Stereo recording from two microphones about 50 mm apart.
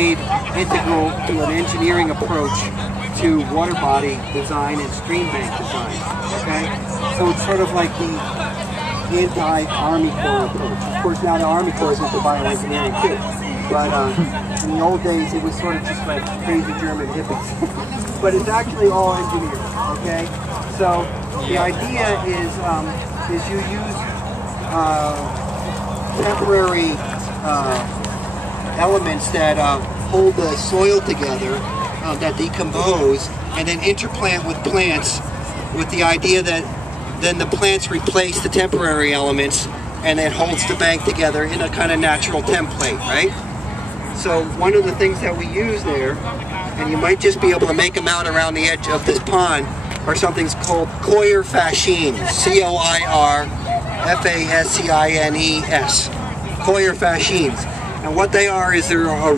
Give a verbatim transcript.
Integral to an engineering approach to water body design and stream bank design. Okay, so it's sort of like the anti-Army Corps approach. Of course, now the Army Corps is into bioengineering too, but uh, in the old days it was sort of just like crazy German hippies. But it's actually all engineers. Okay, so the idea is um, is you use uh, temporary uh, elements that uh, hold the soil together, uh, that decompose, and then interplant with plants with the idea that then the plants replace the temporary elements and it holds the bank together in a kind of natural template, right? So one of the things that we use there, and you might just be able to make them out around the edge of this pond, are something called coir fascines, C O I R F A S C I N E S, coir fascines. And what they are is they're a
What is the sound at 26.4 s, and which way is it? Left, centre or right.
Speech, left.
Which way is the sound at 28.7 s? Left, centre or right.
Left.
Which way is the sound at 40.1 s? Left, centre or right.
Centre.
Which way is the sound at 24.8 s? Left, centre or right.
Left.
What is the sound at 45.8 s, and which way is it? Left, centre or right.
Speech, centre.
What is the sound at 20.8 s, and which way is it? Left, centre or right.
Speech, left.